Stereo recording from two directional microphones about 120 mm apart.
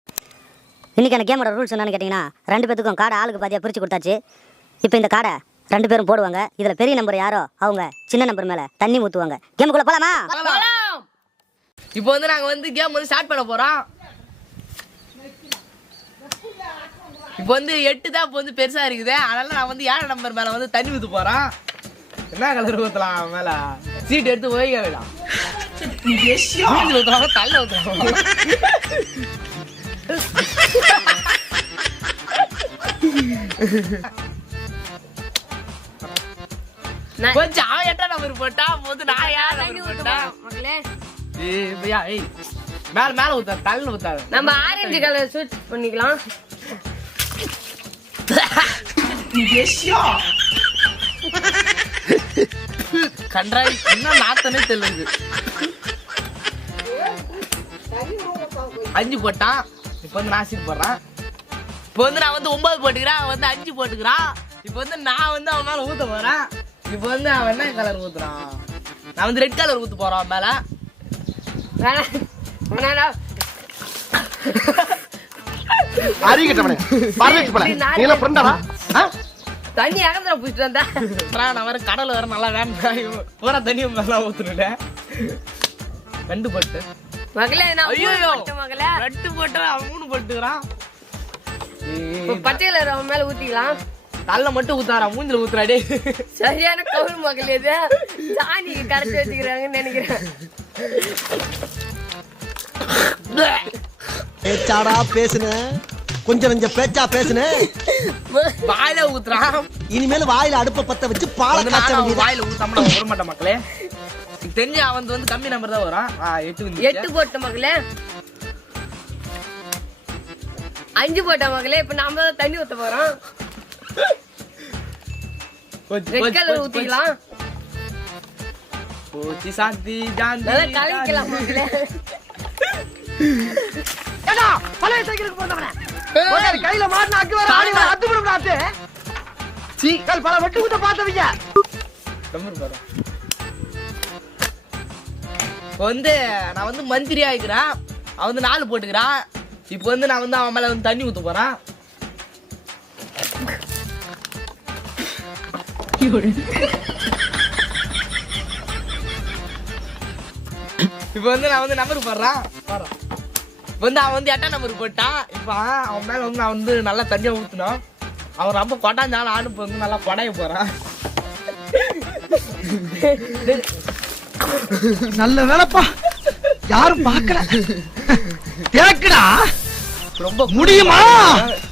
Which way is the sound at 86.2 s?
10° left (ahead or behind).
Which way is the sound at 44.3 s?
15° right (ahead or behind).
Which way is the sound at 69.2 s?
5° left (ahead or behind).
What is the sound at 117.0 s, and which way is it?
A woman's voice, 10° right (ahead or behind).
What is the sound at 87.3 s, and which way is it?
A woman's voice, 15° right (ahead or behind).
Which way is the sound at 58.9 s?
10° left (ahead or behind).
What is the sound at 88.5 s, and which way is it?
A woman's voice, 15° right (ahead or behind).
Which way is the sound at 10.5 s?
15° right (ahead or behind).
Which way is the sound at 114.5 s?
10° left (ahead or behind).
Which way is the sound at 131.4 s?
30° right (ahead or behind).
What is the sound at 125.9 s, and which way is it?
Speech, 10° left (ahead or behind).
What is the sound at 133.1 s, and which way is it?
Speech, centre (ahead or behind).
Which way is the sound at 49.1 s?
Centre (ahead or behind).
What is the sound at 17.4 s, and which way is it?
Speech, 5° left (ahead or behind).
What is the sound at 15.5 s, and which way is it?
Arrow, centre (ahead or behind).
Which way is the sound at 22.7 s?
10° left (ahead or behind).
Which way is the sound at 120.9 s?
15° right (ahead or behind).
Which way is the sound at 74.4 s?
15° left (ahead or behind).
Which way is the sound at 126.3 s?
10° right (ahead or behind).